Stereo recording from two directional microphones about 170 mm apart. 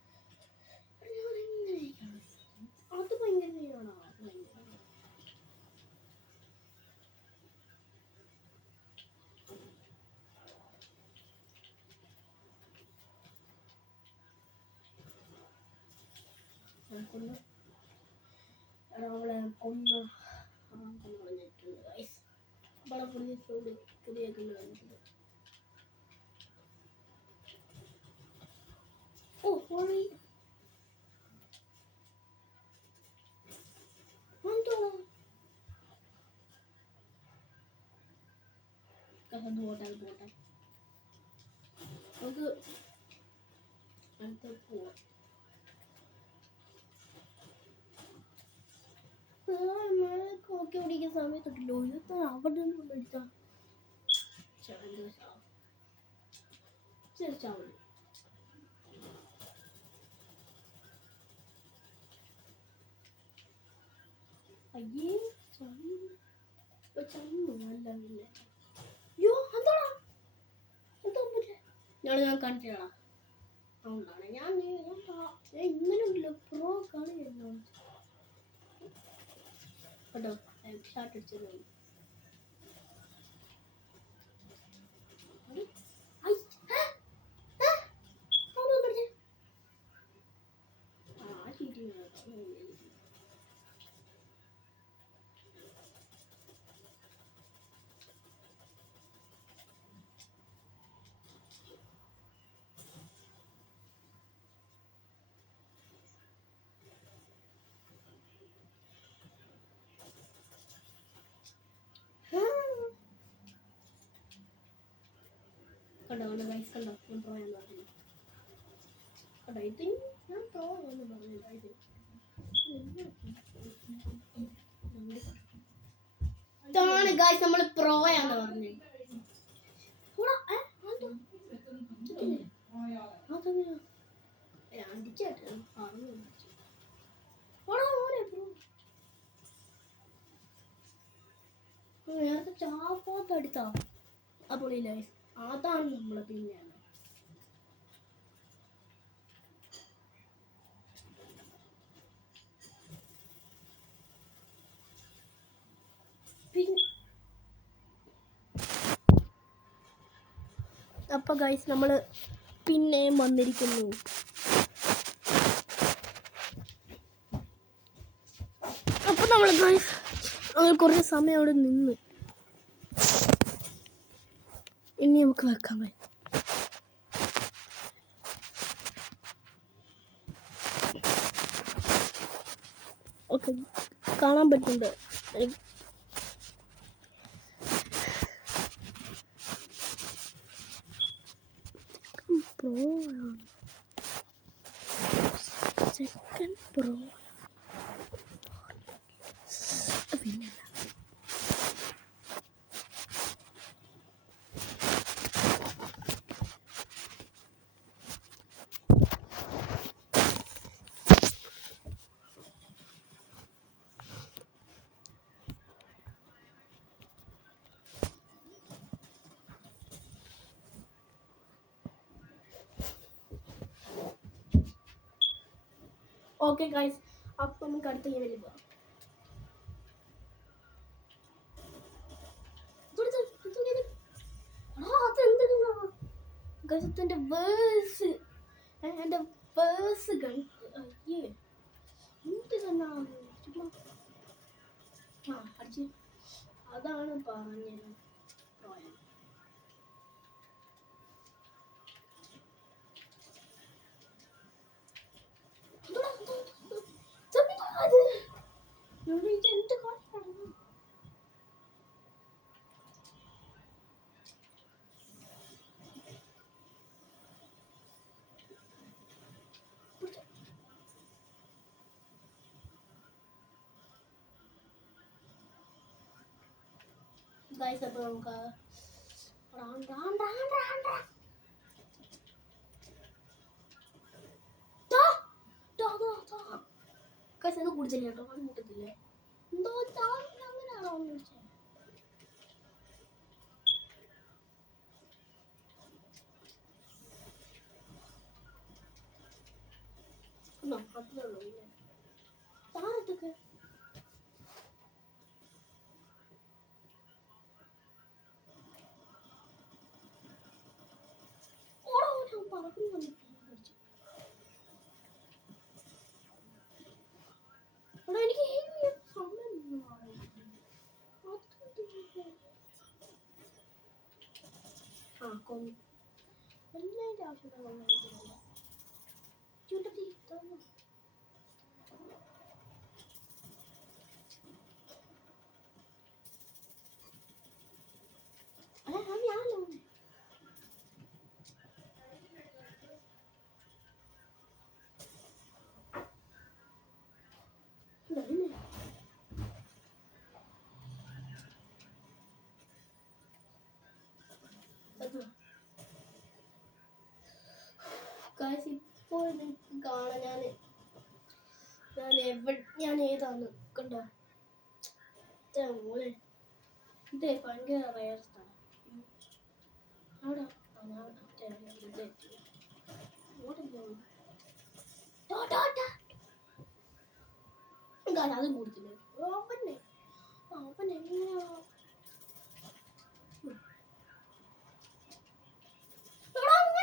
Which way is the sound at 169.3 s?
5° left (ahead or behind).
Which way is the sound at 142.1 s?
45° left (ahead or behind).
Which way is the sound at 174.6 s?
30° left (ahead or behind).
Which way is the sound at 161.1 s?
15° left (ahead or behind).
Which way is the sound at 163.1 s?
45° left (ahead or behind).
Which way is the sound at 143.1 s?
40° left (ahead or behind).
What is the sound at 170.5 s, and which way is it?
A woman's voice, 20° left (ahead or behind).